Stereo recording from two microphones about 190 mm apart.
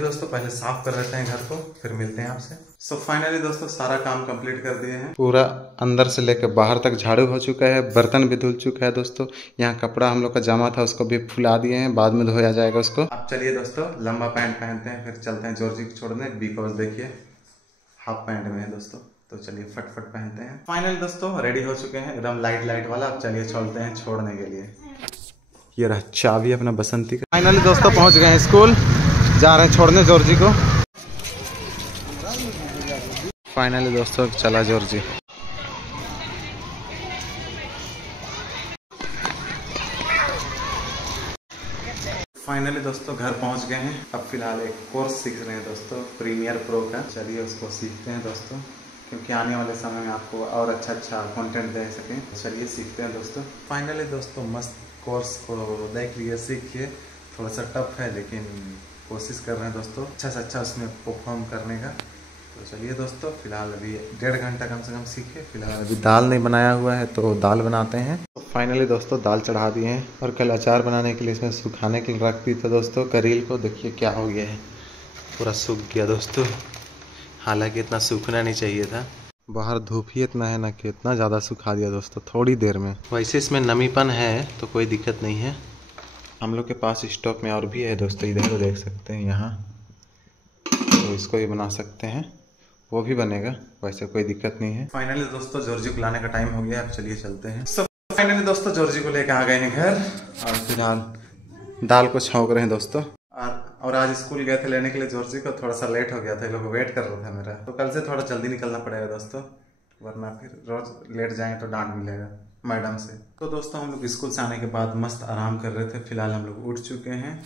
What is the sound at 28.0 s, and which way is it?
Speech, 35° right (ahead or behind).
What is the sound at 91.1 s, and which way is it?
Speech, 15° right (ahead or behind).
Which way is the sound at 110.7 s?
5° left (ahead or behind).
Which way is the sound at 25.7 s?
10° right (ahead or behind).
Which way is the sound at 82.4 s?
35° right (ahead or behind).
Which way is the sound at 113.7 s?
5° left (ahead or behind).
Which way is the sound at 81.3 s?
5° right (ahead or behind).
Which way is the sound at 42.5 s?
Centre (ahead or behind).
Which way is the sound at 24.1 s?
10° left (ahead or behind).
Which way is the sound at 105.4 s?
5° left (ahead or behind).